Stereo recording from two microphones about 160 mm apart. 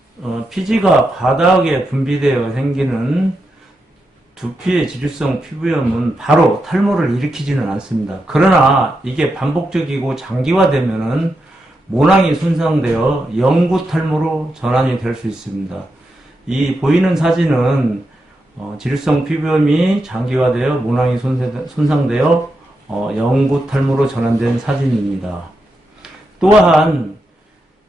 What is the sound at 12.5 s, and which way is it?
Speech, 5° right (ahead or behind).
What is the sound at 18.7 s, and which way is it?
Speech, 5° right (ahead or behind).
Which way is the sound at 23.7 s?
5° right (ahead or behind).